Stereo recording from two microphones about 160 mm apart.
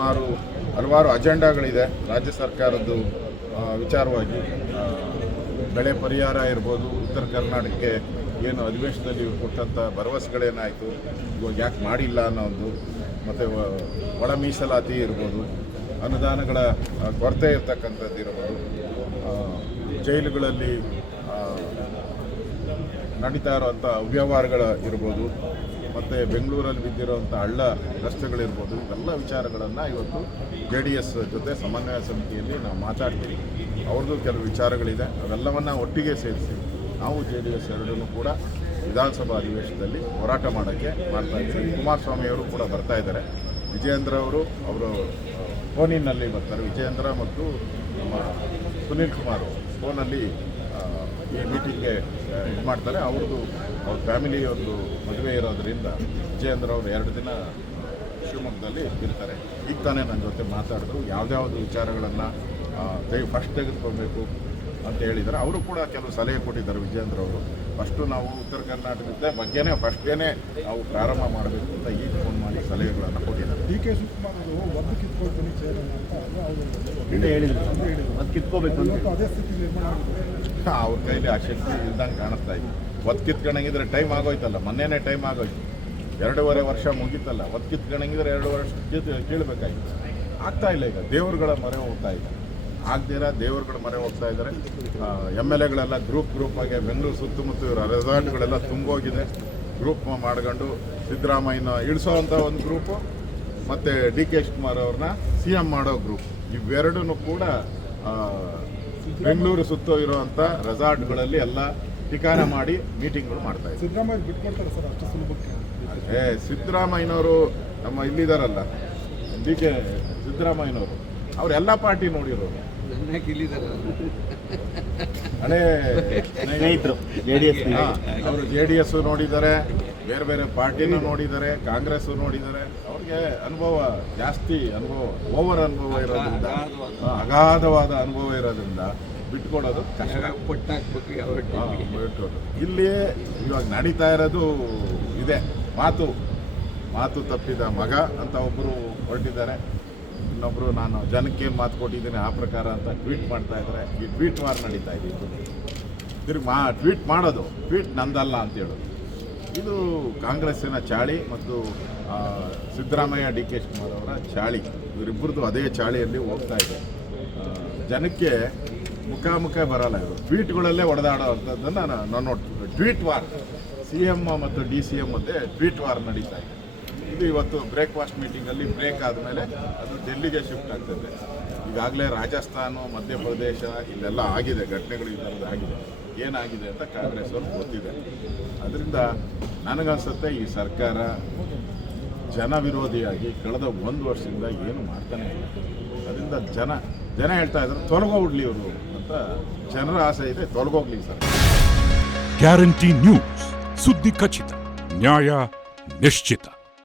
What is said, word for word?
ಸುಮಾರು ಹಲವಾರು ಅಜೆಂಡಾಗಳಿದೆ ರಾಜ್ಯ ಸರ್ಕಾರದ್ದು ವಿಚಾರವಾಗಿ. ಬೆಳೆ ಪರಿಹಾರ ಇರ್ಬೋದು, ಉತ್ತರ ಕರ್ನಾಟಕಕ್ಕೆ ಏನು ಅಧಿವೇಶನದಲ್ಲಿ ಕೊಟ್ಟಂಥ ಭರವಸೆಗಳೇನಾಯಿತು, ಇವಾಗ ಯಾಕೆ ಮಾಡಿಲ್ಲ ಅನ್ನೋದು, ಮತ್ತು ಒಳ ಮೀಸಲಾತಿ ಇರ್ಬೋದು, ಅನುದಾನಗಳ ಕೊರತೆ ಇರ್ತಕ್ಕಂಥದ್ದು ಇರ್ಬೋದು, ಜೈಲುಗಳಲ್ಲಿ ನಡೀತಾ ಇರೋವಂಥ ಅವ್ಯವಹಾರಗಳ ಇರ್ಬೋದು, ಮತ್ತು ಬೆಂಗಳೂರಲ್ಲಿ ಬಿದ್ದಿರೋವಂಥ ಹಳ್ಳ ರಸ್ತೆಗಳಿರ್ಬೋದು, ಇವೆಲ್ಲ ವಿಚಾರಗಳನ್ನು ಇವತ್ತು ಜೆ ಡಿ ಎಸ್ ಜೊತೆ ಸಮನ್ವಯ ಸಮಿತಿಯಲ್ಲಿ ನಾವು ಮಾತಾಡ್ತೀವಿ. ಅವ್ರದ್ದು ಕೆಲವು ವಿಚಾರಗಳಿದೆ, ಅವೆಲ್ಲವನ್ನು ಒಟ್ಟಿಗೆ ಸೇರಿಸಿ ನಾವು ಜೆ ಡಿ ಎಸ್ ಎರಡನ್ನೂ ಕೂಡ ವಿಧಾನಸಭಾ ಅಧಿವೇಶನದಲ್ಲಿ ಹೋರಾಟ ಮಾಡೋಕ್ಕೆ ಮಾಡ್ತಾ ಇದ್ದೀವಿ. ಕುಮಾರಸ್ವಾಮಿಯವರು ಕೂಡ ಬರ್ತಾ ಇದ್ದಾರೆ. ವಿಜಯೇಂದ್ರ ಅವರು ಅವರು ಫೋನಿನಲ್ಲಿ ಬರ್ತಾರೆ. ವಿಜಯೇಂದ್ರ ಮತ್ತು ನಮ್ಮ ಸುನೀಲ್ ಕುಮಾರ್ ಫೋನಲ್ಲಿ ಈ ಮೀಟಿಂಗ್ಗೆ ಇದು ಮಾಡ್ತಾರೆ. ಅವ್ರದ್ದು ಅವ್ರ ಫ್ಯಾಮಿಲಿ ಒಂದು ಮದುವೆ ಇರೋದರಿಂದ ವಿಜಯೇಂದ್ರ ಅವರು ಎರಡು ದಿನ ಶಿವಮೊಗ್ಗದಲ್ಲಿ ಇರ್ತಾರೆ. ಈಗ ತಾನೇ ನನ್ನ ಜೊತೆ ಮಾತಾಡಿದ್ರು, ಯಾವುದ್ಯಾವುದು ವಿಚಾರಗಳನ್ನು ತೆಗೆ ಫಸ್ಟ್ ತೆಗೆದುಕೊಳ್ಬೇಕು ಅಂತ ಹೇಳಿದ್ದಾರೆ. ಅವರು ಕೂಡ ಕೆಲವು ಸಲಹೆ ಕೊಟ್ಟಿದ್ದಾರೆ ವಿಜಯೇಂದ್ರ ಅವರು. ಫಸ್ಟು ನಾವು ಉತ್ತರ ಕರ್ನಾಟಕದ ಬಗ್ಗೆನೇ ಫಸ್ಟೇನೆ ನಾವು ಪ್ರಾರಂಭ ಮಾಡಬೇಕು ಅಂತ ಈಗ ಫೋನ್ ಮಾಡಿ ಸಲಹೆಗಳನ್ನು ಕೊಟ್ಟಿದ್ದಾರೆ. ಡಿ ಕೆ ಶಿವಕುಮಾರ್ ಅವರು ಒದ್ದು ಕಿತ್ಕೊಳ್ತೀನಿ ಅಂತ ಹೇಳಿದ್ರು, ಅದು ಕಿತ್ಕೋಬೇಕು ಅಂತ ಅದೇ ಸ್ಥಿತಿ ನಿರ್ಮಾಣ ಆಗಿದೆ. ಅವ್ರ ಕೈಲಿ ಆ ಶಕ್ತಿ ಇಲ್ದಂಗೆ ಕಾಣಿಸ್ತಾ ಇದೆ. ಒತ್ತು ಕಿತ್ಕೊಂಡಂಗಿದ್ರೆ ಟೈಮ್ ಆಗೋಯ್ತಲ್ಲ, ಮೊನ್ನೆನೇ ಟೈಮ್ ಆಗೋಯ್ತು, ಎರಡೂವರೆ ವರ್ಷ ಮುಗೀತಲ್ಲ. ಒತ್ತು ಕಿತ್ಕೊಂಡಂಗಿದ್ರೆ ಎರಡು ವರ್ಷ ಕೇಳಬೇಕಾಗಿತ್ತು. ಆಗ್ತಾ ಇಲ್ಲ. ಈಗ ದೇವರುಗಳ ಮೊರೆ ಹೋಗ್ತಾ ಇದೆ, ಆಗ್ದಿರ ದೇವರುಗಳ ಮೊರೆ ಹೋಗ್ತಾ ಇದ್ದಾರೆ. ಎಮ್ ಎಲ್ ಎಗಳೆಲ್ಲ ಗ್ರೂಪ್ ಗ್ರೂಪ್ ಆಗಿ ಬೆಂಗಳೂರು ಸುತ್ತಮುತ್ತ ಇರೋ ರೆಸಾರ್ಟ್ಗಳೆಲ್ಲ ತುಂಬೋಗಿದೆ. ಗ್ರೂಪ್ ಮಾಡ್ಕೊಂಡು ಸಿದ್ದರಾಮಯ್ಯನ ಇಳಿಸೋವಂಥ ಒಂದು ಗ್ರೂಪು ಮತ್ತು ಡಿ ಕೆ ಶಿವಕುಮಾರ್ ಅವ್ರನ್ನ ಸಿ ಎಮ್ ಮಾಡೋ ಗ್ರೂಪ್, ಇವೆರಡೂ ಕೂಡ ಬೆಂಗಳೂರು ಸುತ್ತ ಇರುವಂಥ ರೆಸಾರ್ಟ್ಗಳಲ್ಲಿ ಎಲ್ಲ ಠಿಕಾಣ ಮಾಡಿ ಮೀಟಿಂಗ್ಗಳು ಮಾಡ್ತಾ ಇದ್ದಾರೆ. ಸಿದ್ದರಾಮಯ್ಯ ಬಿಟ್ಕೊಡ್ತಾರೆ ಸರ್ ಅಷ್ಟು ಸುಲಭಕ್ಕೆ? ಏ ಸಿದ್ದರಾಮಯ್ಯನವರು ನಮ್ಮ ಇಲ್ಲಿದ್ದಾರಲ್ಲ, ಡಿ ಕೆ ಸಿದ್ದರಾಮಯ್ಯನವರು ಅವರೆಲ್ಲ ಪಾರ್ಟಿ ನೋಡಿರೋರು, ಹಳೇ ಸ್ನೇಹಿತರು ಜೆ ಡಿ ಎಸ್. ಅವರು ಜೆ ಡಿ ಎಸ್ ನೋಡಿದ್ದಾರೆ, ಬೇರೆ ಬೇರೆ ಪಾರ್ಟಿನೂ ನೋಡಿದ್ದಾರೆ, ಕಾಂಗ್ರೆಸ್ಸು ನೋಡಿದ್ದಾರೆ. ಅವ್ರಿಗೆ ಅನುಭವ ಜಾಸ್ತಿ, ಅನುಭವ ಓವರ್ ಅನುಭವ ಇರೋದ್ರಿಂದ, ಅಗಾಧವಾದ ಅನುಭವ ಇರೋದ್ರಿಂದ ಬಿಟ್ಕೊಡೋದು ಕಷ್ಟ. ಬಿಟ್ಕೊಡೋದು ಇಲ್ಲಿ ಇವಾಗ ನಡೀತಾ ಇರೋದು ಇದೆ. ಮಾತು ಮಾತು ತಪ್ಪಿದ ಮಗ ಅಂತ ಒಬ್ಬರು ಹೊರಟಿದ್ದಾರೆ, ಇನ್ನೊಬ್ಬರು ನಾನು ಜನಕ್ಕೇನು ಮಾತು ಕೊಟ್ಟಿದ್ದೀನಿ ಆ ಪ್ರಕಾರ ಅಂತ ಟ್ವೀಟ್ ಮಾಡ್ತಾ ಇದ್ದಾರೆ. ಈ ಟ್ವೀಟ್ ವಾರ್ ನಡೀತಾ ಇದೆ. ತಿರುಗಿ ಮಾ ಟ್ವೀಟ್ ಮಾಡೋದು, ಟ್ವೀಟ್ ನಂದಲ್ಲ ಅಂತ ಹೇಳೋದು, ಇದು ಕಾಂಗ್ರೆಸ್ಸಿನ ಚಾಳಿ ಮತ್ತು ಸಿದ್ದರಾಮಯ್ಯ ಡಿ ಕೆ ಶಿವಕುಮಾರ್ ಅವರ ಚಾಳಿ, ಇವರಿಬ್ಬರದು ಅದೇ ಚಾಳಿಯಲ್ಲಿ ಹೋಗ್ತಾ ಇದೆ. ಜನಕ್ಕೆ ಮುಖಾಮುಖ ಬರೋಲ್ಲ, ಇವರು ಟ್ವೀಟ್ಗಳಲ್ಲೇ ಹೊಡೆದಾಡೋ ಅಂಥದ್ದನ್ನು ನಾನು ನೋಡ್ತೀನಿ. ಟ್ವೀಟ್ ವಾರ್ ಸಿ ಎಮ್ ಮತ್ತು ಡಿ ಸಿ ಎಮ್ ಮಧ್ಯೆ ಟ್ವೀಟ್ ವಾರ್ ನಡೀತಾ ಇದೆ. ಇದು ಇವತ್ತು ಬ್ರೇಕ್ಫಾಸ್ಟ್ ಮೀಟಿಂಗಲ್ಲಿ ಬ್ರೇಕ್ ಆದಮೇಲೆ ಅದು ಡೆಲ್ಲಿಗೆ ಶಿಫ್ಟ್ ಆಗ್ತದೆ. ಈಗಾಗಲೇ ರಾಜಸ್ಥಾನ, ಮಧ್ಯಪ್ರದೇಶ ಇಲ್ಲೆಲ್ಲ ಆಗಿದೆ, ಘಟನೆಗಳು ಈ ಥರದ್ದು ಆಗಿದೆ. ಏನಾಗಿದೆ ಅಂತ ಕಾಂಗ್ರೆಸ್ ಅವ್ರಿಗೆ ಗೊತ್ತಿದೆ. ಅದರಿಂದ ನನಗನ್ಸುತ್ತೆ ಈ ಸರ್ಕಾರ ಜನ ವಿರೋಧಿಯಾಗಿ ಕಳೆದ ಒಂದು ವರ್ಷದಿಂದ ಏನು ಮಾಡ್ತಾನೆ ಇಲ್ಲ. ಅದರಿಂದ ಜನ ಜನ ಹೇಳ್ತಾ ಇದ್ದಾರೆ ತೊಲಗೋಗ್ಲಿ ಇವರು ಅಂತ ಜನರ ಆಸೆ ಇದೆ, ತೊಲಗೋಗ್ಲಿ ಸರ್. ಗ್ಯಾರಂಟಿ ನ್ಯೂಸ್, ಸುದ್ದಿ ಖಚಿತ, ನ್ಯಾಯ ನಿಶ್ಚಿತ.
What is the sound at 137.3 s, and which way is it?
Speech, 20° left (ahead or behind).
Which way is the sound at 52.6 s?
15° left (ahead or behind).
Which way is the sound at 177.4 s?
25° left (ahead or behind).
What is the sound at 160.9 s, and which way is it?
A man's voice, 25° left (ahead or behind).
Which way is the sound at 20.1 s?
30° left (ahead or behind).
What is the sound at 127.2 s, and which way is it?
A man's voice, 20° right (ahead or behind).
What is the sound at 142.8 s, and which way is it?
A man's voice, 20° left (ahead or behind).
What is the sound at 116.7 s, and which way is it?
Speech, 20° left (ahead or behind).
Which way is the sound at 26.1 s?
25° left (ahead or behind).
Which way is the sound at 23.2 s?
30° left (ahead or behind).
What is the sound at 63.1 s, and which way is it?
Speech, 25° left (ahead or behind).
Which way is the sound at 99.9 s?
20° left (ahead or behind).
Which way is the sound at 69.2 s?
25° left (ahead or behind).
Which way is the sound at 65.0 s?
20° left (ahead or behind).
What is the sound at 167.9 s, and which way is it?
A man's voice, 25° left (ahead or behind).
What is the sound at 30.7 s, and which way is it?
A man's voice, 25° left (ahead or behind).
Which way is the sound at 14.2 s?
25° left (ahead or behind).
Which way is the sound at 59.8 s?
20° left (ahead or behind).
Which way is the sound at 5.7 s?
25° left (ahead or behind).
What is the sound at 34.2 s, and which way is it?
A man's voice, 20° left (ahead or behind).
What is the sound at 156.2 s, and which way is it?
A man's voice, 25° left (ahead or behind).